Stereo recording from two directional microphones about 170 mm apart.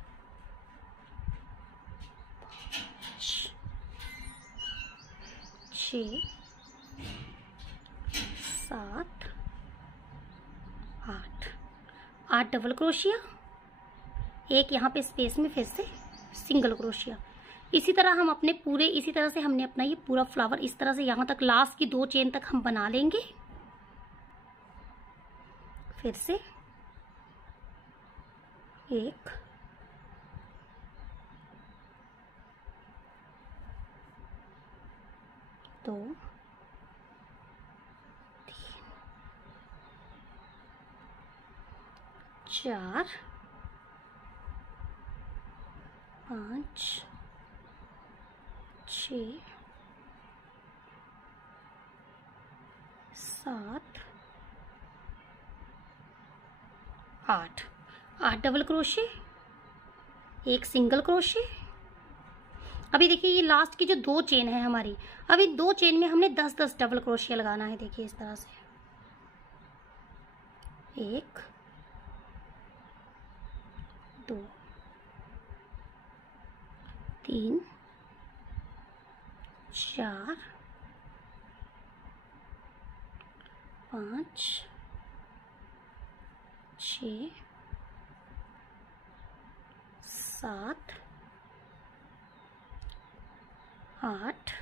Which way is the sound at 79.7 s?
15° right (ahead or behind).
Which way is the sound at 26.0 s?
10° right (ahead or behind).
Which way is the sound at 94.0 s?
10° right (ahead or behind).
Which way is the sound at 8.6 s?
10° right (ahead or behind).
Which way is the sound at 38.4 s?
15° right (ahead or behind).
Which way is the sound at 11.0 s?
15° right (ahead or behind).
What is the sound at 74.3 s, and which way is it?
Speech, 15° right (ahead or behind).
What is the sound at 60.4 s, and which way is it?
A woman's voice, 15° right (ahead or behind).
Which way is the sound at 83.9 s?
10° right (ahead or behind).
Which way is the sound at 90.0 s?
10° right (ahead or behind).